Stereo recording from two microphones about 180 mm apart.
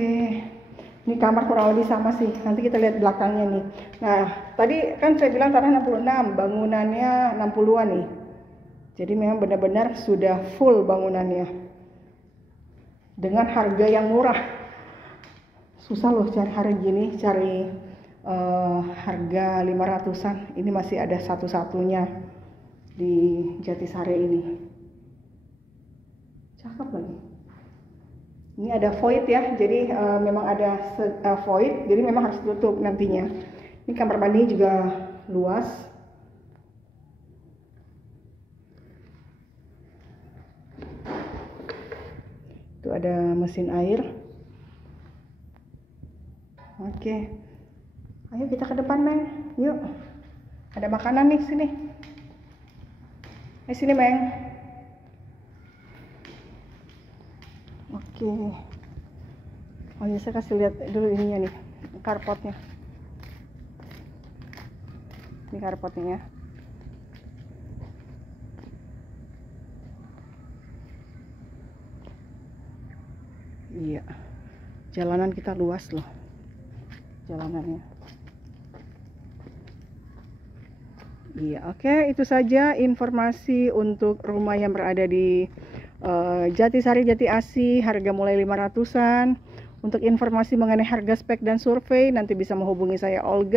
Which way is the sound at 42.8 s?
5° left (ahead or behind).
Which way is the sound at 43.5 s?
15° left (ahead or behind).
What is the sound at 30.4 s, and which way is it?
A woman's voice, 35° right (ahead or behind).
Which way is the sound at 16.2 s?
15° left (ahead or behind).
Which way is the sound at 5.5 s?
10° left (ahead or behind).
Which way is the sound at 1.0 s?
15° left (ahead or behind).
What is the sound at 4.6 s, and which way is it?
A man's voice, centre (ahead or behind).